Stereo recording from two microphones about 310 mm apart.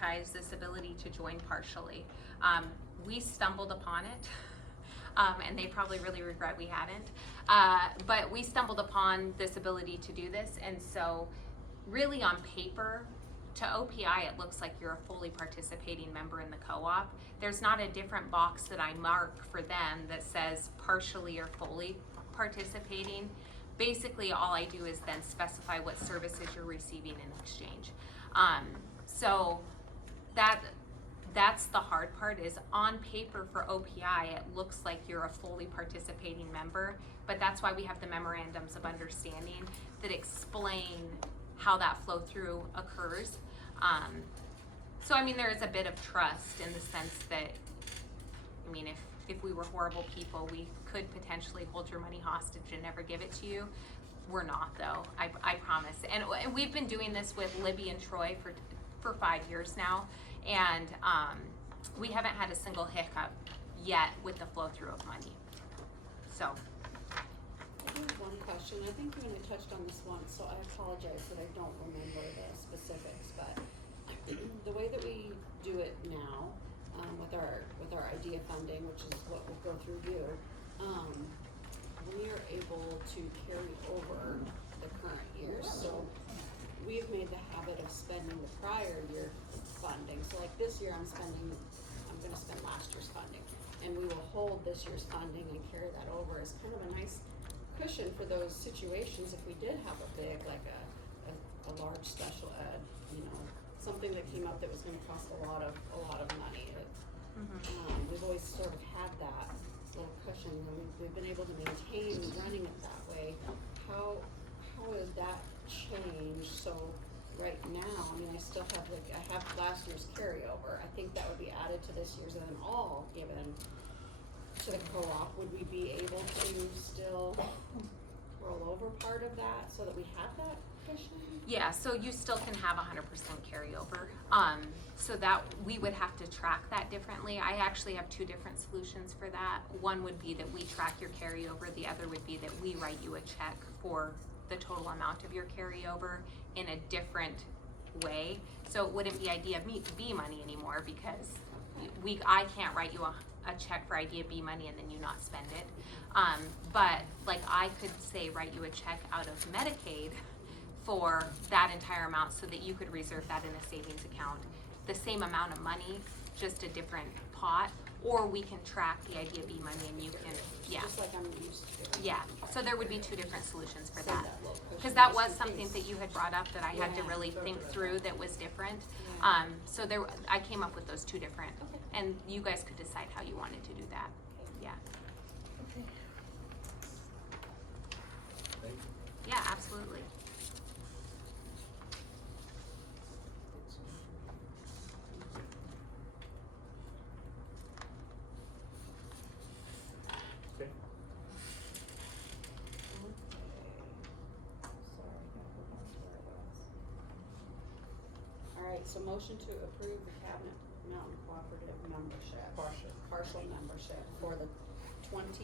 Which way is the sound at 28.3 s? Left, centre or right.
Centre.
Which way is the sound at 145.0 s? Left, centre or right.
Centre.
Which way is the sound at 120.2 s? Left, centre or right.
Centre.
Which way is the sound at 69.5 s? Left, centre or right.
Centre.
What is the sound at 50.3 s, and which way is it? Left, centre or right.
A woman's voice, centre.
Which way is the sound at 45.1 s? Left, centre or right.
Centre.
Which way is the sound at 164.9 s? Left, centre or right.
Centre.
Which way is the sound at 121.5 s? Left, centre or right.
Centre.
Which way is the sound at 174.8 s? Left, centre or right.
Centre.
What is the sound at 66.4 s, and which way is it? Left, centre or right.
A woman's voice, centre.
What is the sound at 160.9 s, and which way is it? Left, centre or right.
A woman's voice, centre.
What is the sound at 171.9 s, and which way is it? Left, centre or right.
A woman's voice, centre.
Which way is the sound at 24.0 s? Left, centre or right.
Centre.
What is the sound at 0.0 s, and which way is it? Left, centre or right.
A woman's voice, centre.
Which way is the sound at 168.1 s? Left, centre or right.
Centre.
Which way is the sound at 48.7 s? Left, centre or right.
Centre.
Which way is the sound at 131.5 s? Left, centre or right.
Centre.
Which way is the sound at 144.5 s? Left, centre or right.
Centre.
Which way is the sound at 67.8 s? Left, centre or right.
Centre.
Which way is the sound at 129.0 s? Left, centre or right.
Centre.